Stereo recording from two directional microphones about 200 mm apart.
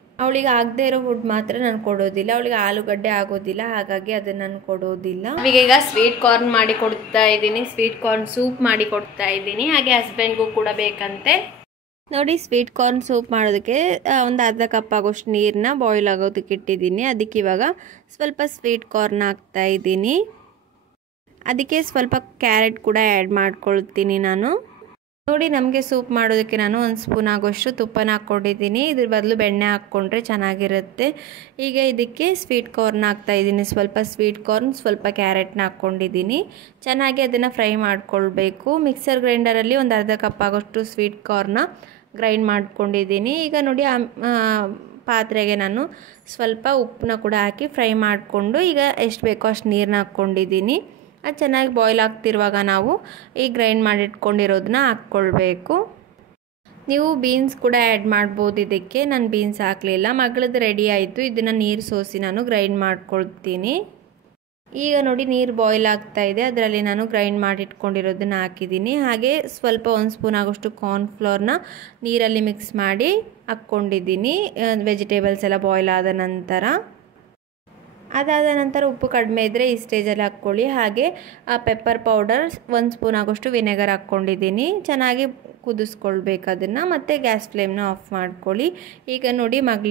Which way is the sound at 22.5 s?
45° right (ahead or behind).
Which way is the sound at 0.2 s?
35° right (ahead or behind).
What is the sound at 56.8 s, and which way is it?
A woman's voice, 45° right (ahead or behind).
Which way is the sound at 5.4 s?
Centre (ahead or behind).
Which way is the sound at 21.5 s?
40° right (ahead or behind).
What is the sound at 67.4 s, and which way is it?
A woman's voice, 45° right (ahead or behind).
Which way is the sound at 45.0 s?
45° right (ahead or behind).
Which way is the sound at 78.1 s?
35° right (ahead or behind).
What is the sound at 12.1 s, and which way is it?
Speech, 30° right (ahead or behind).